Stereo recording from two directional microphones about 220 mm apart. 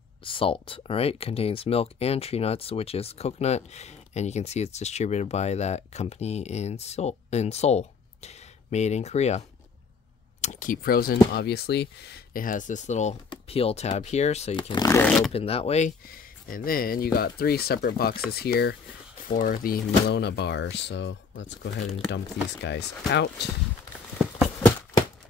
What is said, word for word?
salt. All right, contains milk and tree nuts, which is coconut, and you can see it's distributed by that company in Seoul, in Seoul, made in Korea. Keep frozen, obviously. It has this little peel tab here, so you can pull it open that way. And then you got three separate boxes here for the Melona bars. So let's go ahead and dump these guys out.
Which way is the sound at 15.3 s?
25° left (ahead or behind).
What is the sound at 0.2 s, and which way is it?
Speech, 25° left (ahead or behind).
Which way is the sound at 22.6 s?
50° left (ahead or behind).